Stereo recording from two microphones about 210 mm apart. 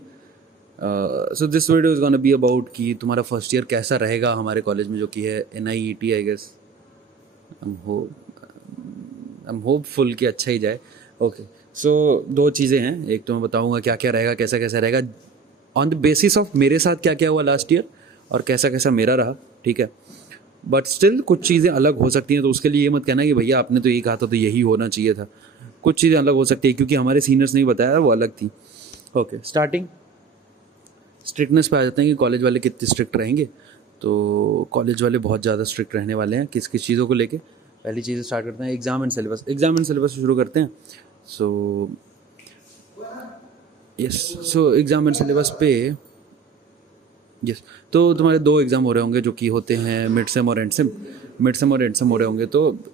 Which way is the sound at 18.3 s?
50° right (ahead or behind).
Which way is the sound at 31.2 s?
35° right (ahead or behind).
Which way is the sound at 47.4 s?
50° right (ahead or behind).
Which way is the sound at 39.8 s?
45° right (ahead or behind).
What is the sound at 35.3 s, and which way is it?
Speech, 50° right (ahead or behind).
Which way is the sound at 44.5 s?
50° right (ahead or behind).